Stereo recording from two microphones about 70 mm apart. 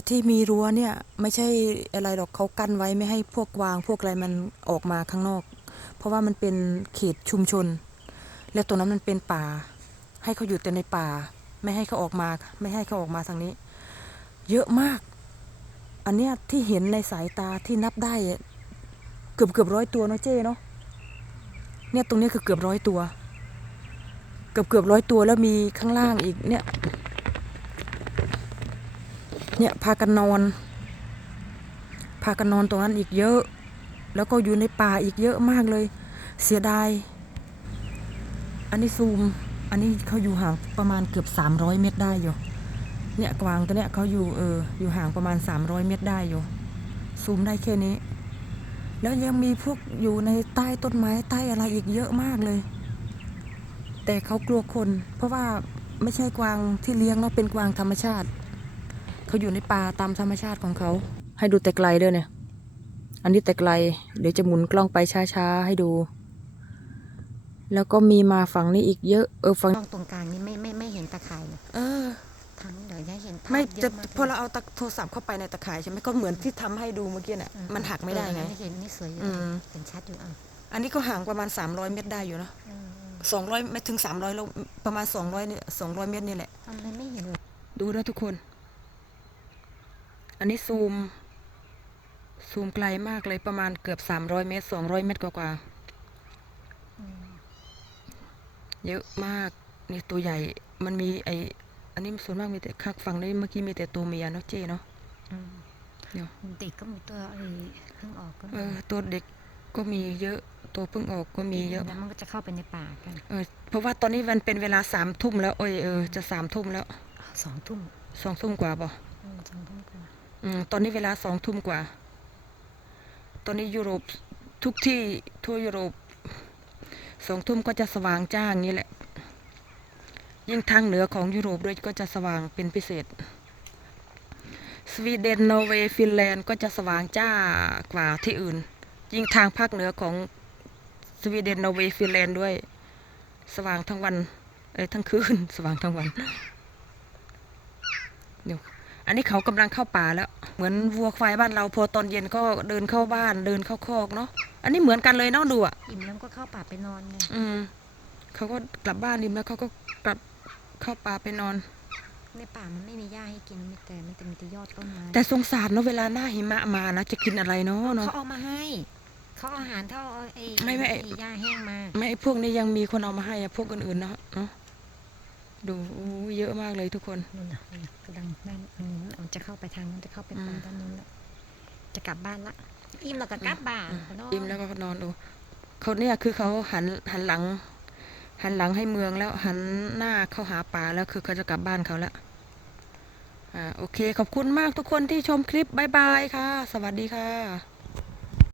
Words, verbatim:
ที่มีรั้วเนี่ยไม่ใช่อะไรหรอกเขากั้นไว้ไม่ให้พวกกวางพวกอะไรมันออกมาข้างนอกเพราะว่ามันเป็นเขตชุมชนแล้วตรงนั้นมันเป็นป่าให้เขาอยู่แต่ในป่าไม่ให้เขาออกมาไม่ให้เขาออกมาทางนี้เยอะมากอันเนี้ยที่เห็นในสายตาที่นับได้เกือบเกือบร้อยตัวเนาะเจ้เนาะเนี่ยตรงนี้คือเกือบร้อยตัวเกือบเกือบร้อยตัวแล้วมีข้างล่างอีกเนี่ยเนี่ยพากันนอนพากันนอนตรงนั้นอีกเยอะแล้วก็อยู่ในป่าอีกเยอะมากเลยเสียดายอันนี้ซูมอันนี้เขาอยู่ห่างประมาณเกือบสามร้อยเมตรได้อยู่เนี่ยกวางตัวเนี้ยเขาอยู่เอออยู่ห่างประมาณสามร้อยเมตรได้อยู่ซูมได้แค่นี้แล้วยังมีพวกอยู่ในใต้ต้นไม้ใต้อะไรอีกเยอะมากเลยแต่เขากลัวคนเพราะว่าไม่ใช่กวางที่เลี้ยงเนาะเป็นกวางธรรมชาติเขาอยู่ในป่าตามธรรมชาติของเขาให้ดูแต่ไกลเด้อเนี่ยอันนี้แต่ไกลเดี๋ยวจะหมุนกล้องไปช้าๆให้ดูแล้วก็มีมาฝั่งนี้อีกเยอะเออฝั่งตรงกลางนี้ไม่ไม่ไม่เห็นตะข่ายเลยเออทางนี้เดี๋ยวจะเห็นไม่จะพอเราเอาโทรศัพท์เข้าไปในตะข่ายใช่ไหมก็เหมือนที่ทำให้ดูเมื่อกี้เนี่ยมันหักไม่ได้ไงเห็นนี่สวยอยู่เห็นชัดอยู่อ่ะอันนี้ก็ห่างประมาณสามร้อยเมตรได้อยู่นะสองร้อยไม่ถึงสามร้อยแล้วประมาณสองร้อยเนี่ยสองร้อยเมตรนี่แหละทำไมไม่เห็นดูนะทุกคนอันนี้ซูมซูมไกลมากเลยประมาณเกือบสามร้อยเมตรสองร้อยเมตรกว่าเยอะมากนี่ตัวใหญ่มันมีไออันนี้ส่วนมากมีแต่คักฝั่งนี้เมื่อกี้มีแต่ตัวเมียเนาะเจ้เนาะเดี๋ยวเด็กก็มีตัวไอเพิ่งออกก็เออตัวเด็กก็มีเยอะตัวเพิ่งออกก็มีเยอะแล้วมันก็จะเข้าไปในป่ากันเออเพราะว่าตอนนี้มันเป็นเวลาสามทุ่มแล้วเออเออจะสามทุ่มแล้วสองทุ่มสองทุ่มกว่าป่ะสองทุ่มกว่าอืมตอนนี้เวลาสองทุ่มกว่าตอนนี้ยุโรปทุกที่ทั่วยุโรปสองทุ่มก็จะสว่างจ้าอย่างนี้แหละยิ่งทางเหนือของยุโรปด้วยก็จะสว่างเป็นพิเศษสวีเดนนอร์เวย์ฟินแลนด์ก็จะสว่างจ้ากว่าที่อื่นยิ่งทางภาคเหนือของสวีเดนนอร์เวย์ฟินแลนด์ด้วยสว่างทั้งวันเอ้ยทั้งคืนสว่างทั้งวันเดี๋ยวอันนี้เขากำลังเข้าป่าแล้วเหมือนวัวควายบ้านเราพอตอนเย็นก็เดินเข้าบ้านเดินเข้าคอกเนาะอันนี้เหมือนกันเลยเนาะดูอ่ะอิ่มแล้วก็เข้าป่าไปนอนไงอืมเขาก็กลับบ้านอิ่มแล้วเขาก็กลับเข้าป่าไปนอนในป่ามันไม่มีหญ้าให้กินมีแต่มันจะมีแต่ยอดต้นไม้แต่สงสารเนาะเวลาหน้าหิมะมานะจะกินอะไรเนาะเนาะเขาเอามาให้เขาอาหารเท่าไอ้ไม่ไม่หญ้าแห้งมาไม่พวกนี้ยังมีคนเอามาให้อะพวกอื่นๆเนาะเนาะดูเยอะมากเลยทุกคนนู่นน่ะกำลังด้านนู้นมันจะเข้าไปทางนั้นจะเข้าไปป่าด้านนู้นแล้วจะกลับบ้านละอิ่มแล้วก็กลับบ้านอิ่มแล้วก็นอนดูเขาเนี่ยคือเขาหันหันหลังหันหลังให้เมืองแล้วหันหน้าเข้าหาป่าแล้วคือเขาจะกลับบ้านเขาแล้วอ่าโอเคขอบคุณมากทุกคนที่ชมคลิปบายบายค่ะสวัสดีค่ะ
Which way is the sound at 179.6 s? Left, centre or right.
Right.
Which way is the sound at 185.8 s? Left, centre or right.
Centre.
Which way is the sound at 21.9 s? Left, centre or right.
Right.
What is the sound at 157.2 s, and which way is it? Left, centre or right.
Speech, centre.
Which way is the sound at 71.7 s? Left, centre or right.
Centre.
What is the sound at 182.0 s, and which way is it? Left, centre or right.
Speech, right.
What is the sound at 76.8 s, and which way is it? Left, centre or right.
Speech, right.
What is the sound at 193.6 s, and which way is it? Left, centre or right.
Speech, centre.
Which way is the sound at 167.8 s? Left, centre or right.
Right.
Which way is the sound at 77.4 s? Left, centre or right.
Centre.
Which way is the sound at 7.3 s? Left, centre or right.
Right.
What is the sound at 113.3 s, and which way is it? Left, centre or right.
Speech, centre.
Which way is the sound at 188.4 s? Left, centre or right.
Right.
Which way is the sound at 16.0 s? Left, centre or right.
Right.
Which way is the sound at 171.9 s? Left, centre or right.
Centre.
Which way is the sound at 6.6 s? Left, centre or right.
Right.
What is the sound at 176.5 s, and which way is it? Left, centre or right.
Speech, centre.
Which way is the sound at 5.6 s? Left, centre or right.
Right.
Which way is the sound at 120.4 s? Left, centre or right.
Centre.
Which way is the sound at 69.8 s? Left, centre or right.
Centre.